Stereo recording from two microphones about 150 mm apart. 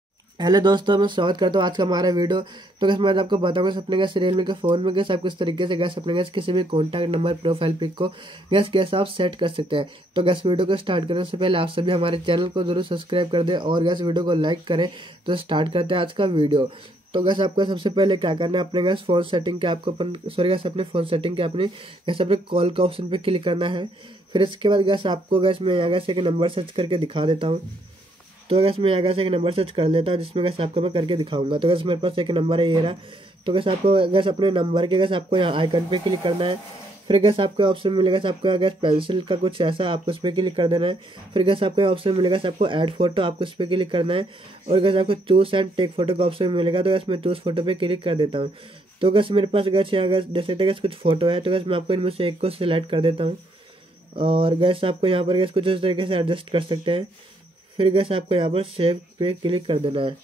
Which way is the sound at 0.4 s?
30° right (ahead or behind).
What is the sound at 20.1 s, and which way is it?
Speech, 35° right (ahead or behind).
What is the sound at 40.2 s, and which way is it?
Speech, 30° right (ahead or behind).